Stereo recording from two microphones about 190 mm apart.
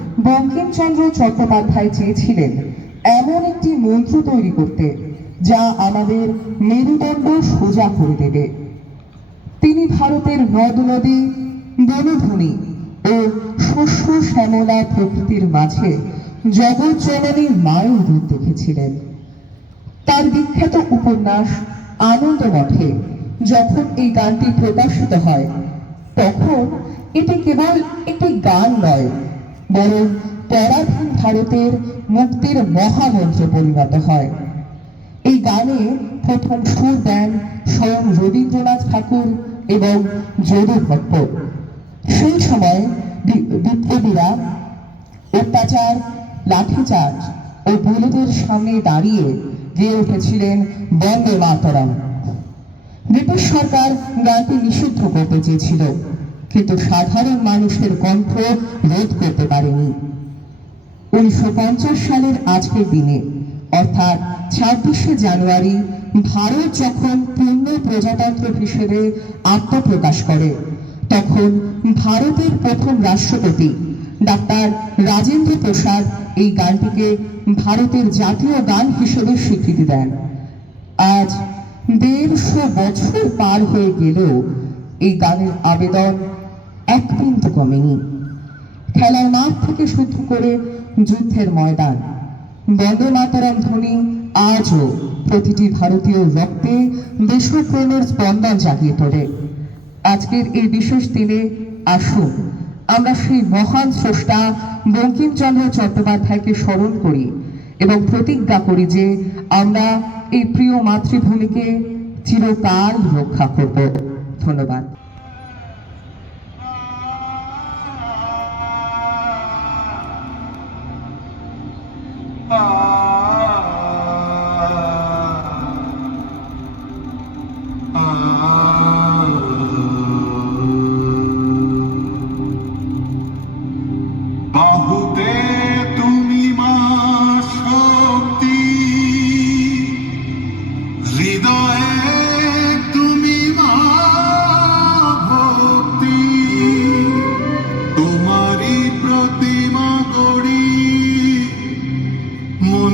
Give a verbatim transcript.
বঙ্কিমচন্দ্র চট্টোপাধ্যায় চেয়েছিলেন এমন একটি মন্ত্র তৈরি করতে যা আমাদের মেরুদণ্ড সোজা করে দেবে। তিনি ভারতের নদ নদী, বনভূমি ও শস্য শ্যামলা প্রকৃতির মাঝে জগৎ জননী মায়ের রূপ দেখেছিলেন। তার বিখ্যাত উপন্যাস আনন্দমঠে যখন এই গানটি প্রকাশিত হয় তখন এটি কেবল একটি গান নয়, বরং পরাধীন ভারতের মুক্তির মহামন্ত্র পরিণত হয়। এই গানে প্রথম সুর দেন স্বয়ং রবীন্দ্রনাথ ঠাকুর এবং যদু ভট্ট। সেই সময় বিপ্লবীরা অত্যাচার, লাঠিচার্জ ও বুলেটের সামনে দাঁড়িয়ে গেয়ে উঠেছিলেন বন্দে মাতরম। ব্রিটিশ সরকার গানটি নিষিদ্ধ করতে চেয়েছিল, কিন্তু সাধারণ মানুষের কণ্ঠ রোধ করতে পারেনি। উনিশশো পঞ্চাশ সালের আজকের দিনে অর্থাৎ ছাব্বিশে জানুয়ারি ভারত যখন পূর্ণ প্রজাতন্ত্র হিসেবে আত্মপ্রকাশ করে, তখন ভারতের প্রথম রাষ্ট্রপতি ডাক্তার রাজেন্দ্র প্রসাদ এই গানটিকে ভারতের জাতীয় গান হিসেবে স্বীকৃতি দেন। আজ দেড়শো বছর পার হয়ে গেলেও এই গানের আবেদন এক বিন্দু কমেনি। খেলার মাঠ থেকে শুরু করে যুদ্ধের ময়দান, বন্দে মাতরম ধ্বনি আজও প্রতিটি ভারতীয় রক্তে দেশপ্রেমের স্পন্দন জাগিয়ে তোলে। আজকের এই বিশেষ দিনে আসুন আমরা সেই মহান স্রষ্টা বঙ্কিমচন্দ্র চট্টোপাধ্যায়কে স্মরণ করি এবং প্রতিজ্ঞা করি যে আমরা এই প্রিয় মাতৃভূমিকে চিরকাল রক্ষা করব। ধন্যবাদ। বাহুতে তুমি মা শক্তি, হৃদয়ে তুমি মা ভক্তি, তোমারই প্রতিমা গড়ি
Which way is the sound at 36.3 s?
50° right (ahead or behind).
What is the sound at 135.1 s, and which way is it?
Music, 55° left (ahead or behind).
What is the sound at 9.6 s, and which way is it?
Speech, 50° right (ahead or behind).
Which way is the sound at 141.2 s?
55° left (ahead or behind).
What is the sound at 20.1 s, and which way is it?
Speech, 45° right (ahead or behind).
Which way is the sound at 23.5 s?
50° right (ahead or behind).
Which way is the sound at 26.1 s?
55° right (ahead or behind).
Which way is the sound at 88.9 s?
50° right (ahead or behind).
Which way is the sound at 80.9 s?
50° right (ahead or behind).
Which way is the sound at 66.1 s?
50° right (ahead or behind).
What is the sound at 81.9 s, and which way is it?
A woman's voice, 50° right (ahead or behind).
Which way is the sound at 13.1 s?
45° right (ahead or behind).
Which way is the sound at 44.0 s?
50° right (ahead or behind).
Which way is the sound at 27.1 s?
55° right (ahead or behind).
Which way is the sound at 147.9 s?
50° left (ahead or behind).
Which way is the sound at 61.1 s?
50° right (ahead or behind).